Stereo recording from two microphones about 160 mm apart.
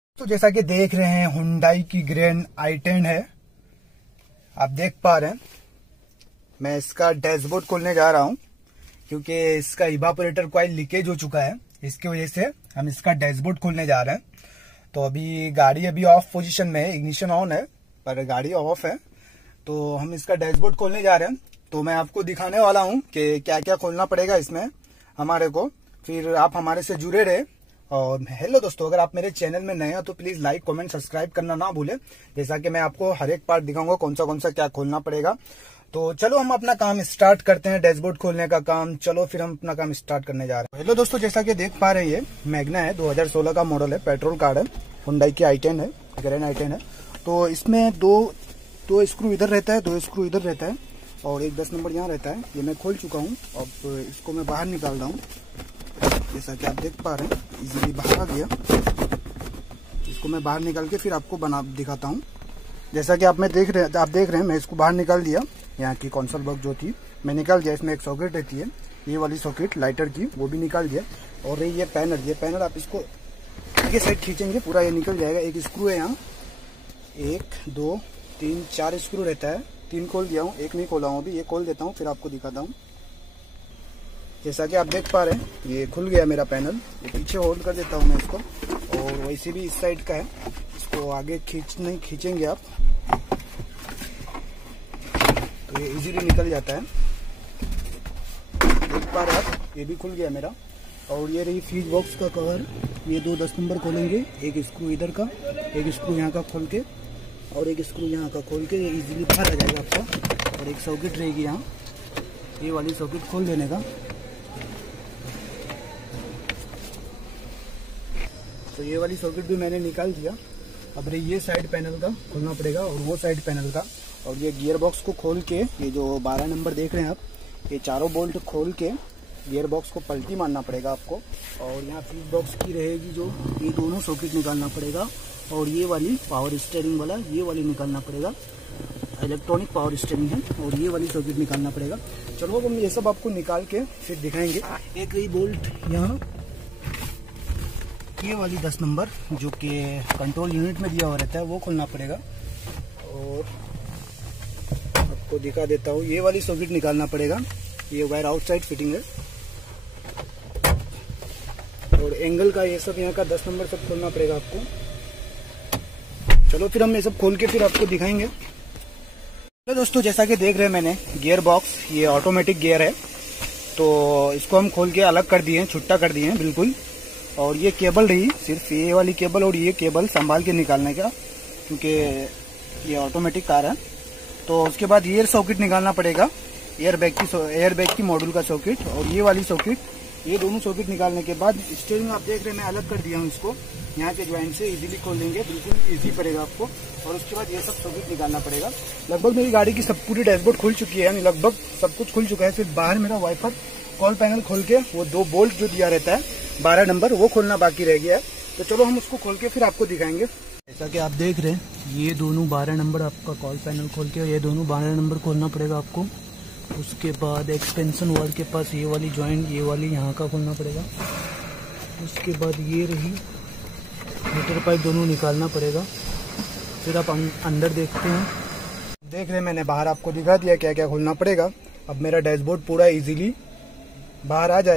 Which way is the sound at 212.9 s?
25° left (ahead or behind).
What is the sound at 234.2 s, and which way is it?
Speech, 15° left (ahead or behind).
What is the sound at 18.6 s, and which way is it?
Speech, centre (ahead or behind).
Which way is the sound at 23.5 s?
5° left (ahead or behind).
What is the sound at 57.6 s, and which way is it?
Speech, centre (ahead or behind).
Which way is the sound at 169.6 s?
5° left (ahead or behind).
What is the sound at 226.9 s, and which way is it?
Speech, 5° right (ahead or behind).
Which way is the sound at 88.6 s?
20° right (ahead or behind).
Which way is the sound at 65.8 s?
15° left (ahead or behind).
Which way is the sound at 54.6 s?
Centre (ahead or behind).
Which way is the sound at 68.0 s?
15° left (ahead or behind).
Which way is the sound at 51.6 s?
15° left (ahead or behind).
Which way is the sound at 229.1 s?
10° left (ahead or behind).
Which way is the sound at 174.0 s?
Centre (ahead or behind).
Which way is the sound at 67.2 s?
5° left (ahead or behind).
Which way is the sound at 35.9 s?
15° left (ahead or behind).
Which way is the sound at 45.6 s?
5° left (ahead or behind).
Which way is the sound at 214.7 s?
10° left (ahead or behind).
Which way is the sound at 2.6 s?
10° right (ahead or behind).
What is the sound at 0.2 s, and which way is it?
Speech, 10° right (ahead or behind).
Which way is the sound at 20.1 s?
15° left (ahead or behind).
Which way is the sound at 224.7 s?
5° right (ahead or behind).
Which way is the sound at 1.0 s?
20° left (ahead or behind).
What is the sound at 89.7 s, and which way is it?
Speech, centre (ahead or behind).